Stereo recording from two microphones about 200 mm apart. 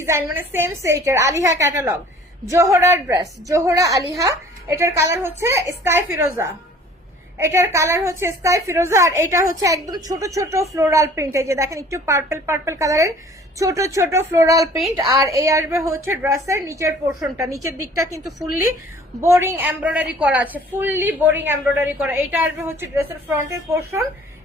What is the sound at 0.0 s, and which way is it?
A woman's voice, 10° right (ahead or behind).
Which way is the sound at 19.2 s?
15° right (ahead or behind).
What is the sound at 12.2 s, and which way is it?
A woman's voice, 15° right (ahead or behind).